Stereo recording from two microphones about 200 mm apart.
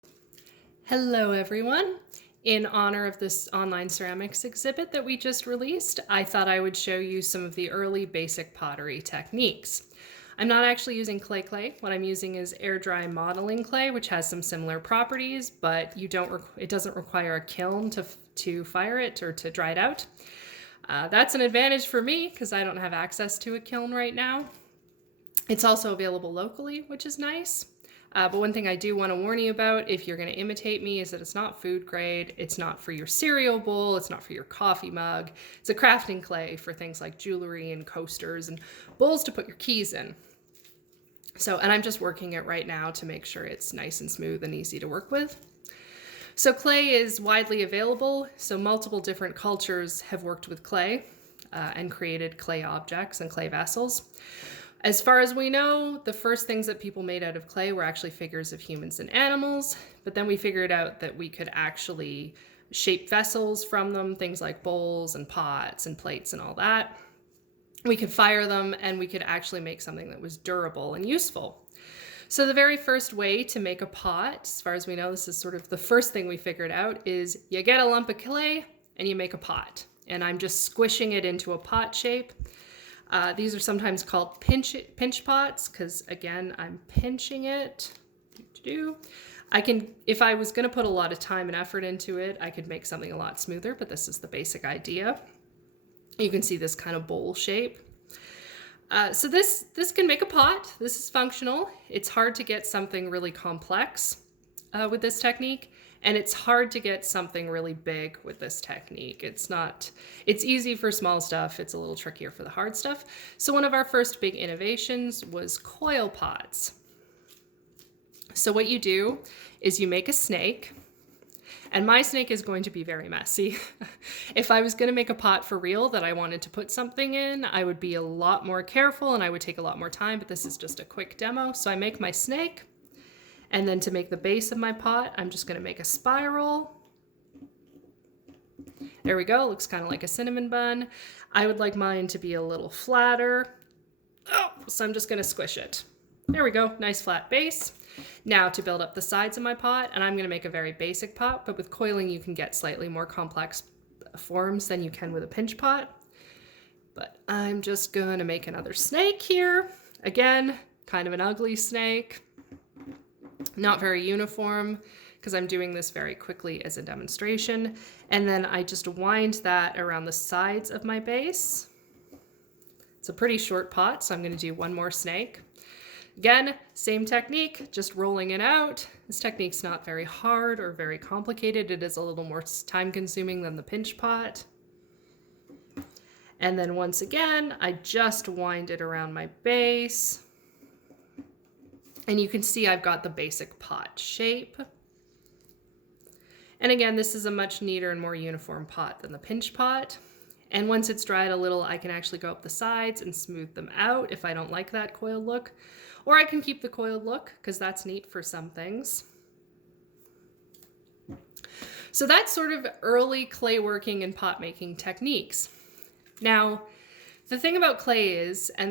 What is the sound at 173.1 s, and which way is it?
Speech, 55° right (ahead or behind).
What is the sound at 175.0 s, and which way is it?
Speech, 55° right (ahead or behind).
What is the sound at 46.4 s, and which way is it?
Speech, 55° right (ahead or behind).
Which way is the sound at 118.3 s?
55° right (ahead or behind).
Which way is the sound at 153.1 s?
55° right (ahead or behind).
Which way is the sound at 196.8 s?
55° right (ahead or behind).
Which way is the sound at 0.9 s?
50° right (ahead or behind).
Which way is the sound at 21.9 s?
55° right (ahead or behind).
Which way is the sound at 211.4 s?
50° right (ahead or behind).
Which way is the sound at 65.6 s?
55° right (ahead or behind).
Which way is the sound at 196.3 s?
55° right (ahead or behind).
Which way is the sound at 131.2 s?
55° right (ahead or behind).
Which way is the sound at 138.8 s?
55° right (ahead or behind).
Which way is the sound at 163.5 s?
60° right (ahead or behind).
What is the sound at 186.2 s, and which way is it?
Speech, 55° right (ahead or behind).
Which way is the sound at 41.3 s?
55° right (ahead or behind).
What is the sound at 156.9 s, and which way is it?
Speech, 55° right (ahead or behind).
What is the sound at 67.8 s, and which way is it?
A woman's voice, 55° right (ahead or behind).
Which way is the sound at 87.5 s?
55° right (ahead or behind).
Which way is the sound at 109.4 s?
55° right (ahead or behind).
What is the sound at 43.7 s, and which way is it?
Speech, 55° right (ahead or behind).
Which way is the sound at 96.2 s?
50° right (ahead or behind).